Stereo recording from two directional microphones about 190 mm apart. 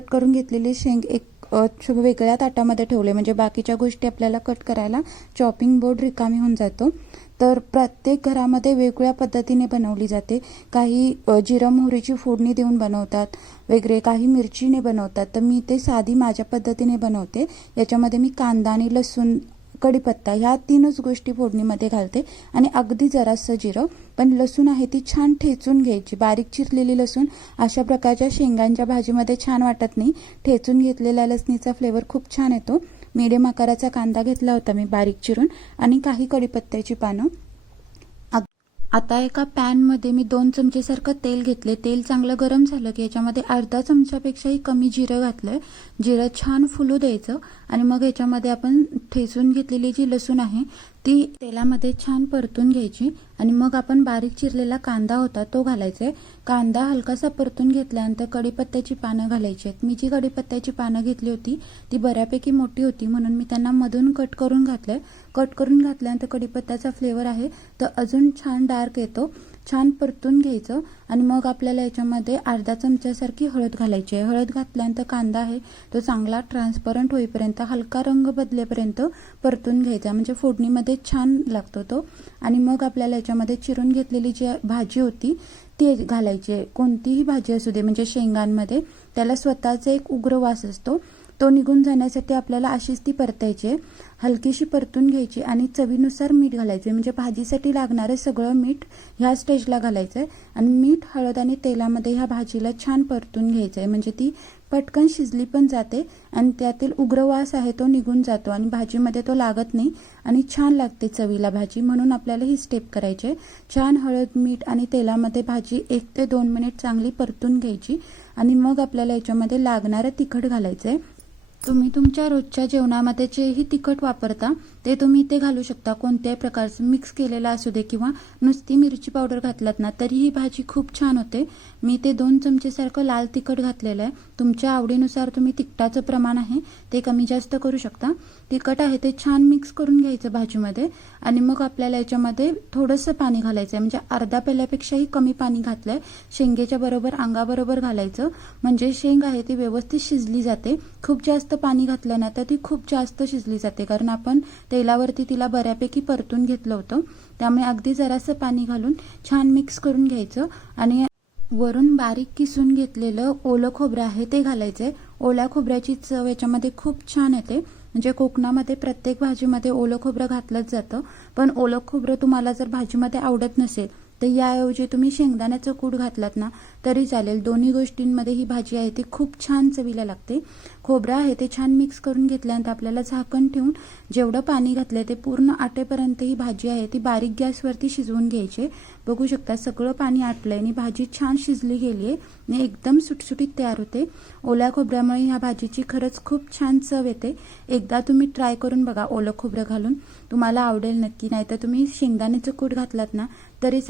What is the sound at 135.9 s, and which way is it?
A woman's voice, 20° right (ahead or behind).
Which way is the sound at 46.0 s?
20° right (ahead or behind).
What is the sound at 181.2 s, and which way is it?
A woman's voice, 15° right (ahead or behind).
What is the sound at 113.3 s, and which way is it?
Speech, 20° right (ahead or behind).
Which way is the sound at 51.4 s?
35° right (ahead or behind).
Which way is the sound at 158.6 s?
15° right (ahead or behind).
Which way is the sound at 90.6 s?
20° right (ahead or behind).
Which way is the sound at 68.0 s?
20° right (ahead or behind).